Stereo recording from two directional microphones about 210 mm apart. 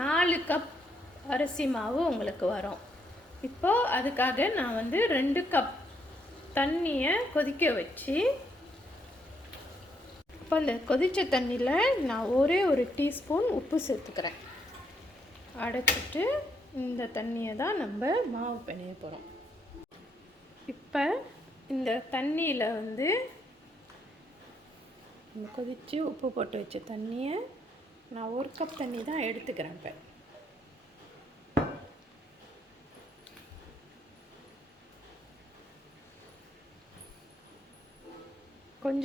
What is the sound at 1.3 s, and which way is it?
A woman's voice, 5° left (ahead or behind).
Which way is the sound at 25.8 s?
30° right (ahead or behind).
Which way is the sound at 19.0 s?
30° right (ahead or behind).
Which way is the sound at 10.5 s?
5° left (ahead or behind).